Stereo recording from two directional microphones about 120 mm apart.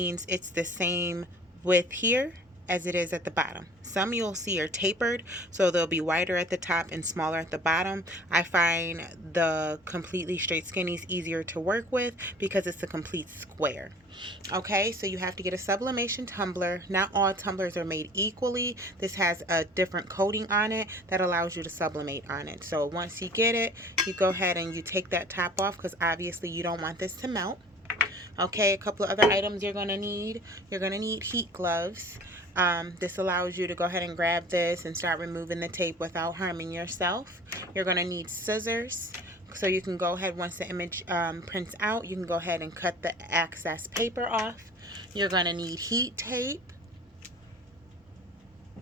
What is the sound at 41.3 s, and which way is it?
Speech, 25° right (ahead or behind).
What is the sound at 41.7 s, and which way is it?
A woman's voice, 15° right (ahead or behind).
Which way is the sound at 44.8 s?
40° right (ahead or behind).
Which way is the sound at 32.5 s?
20° right (ahead or behind).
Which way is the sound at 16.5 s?
15° right (ahead or behind).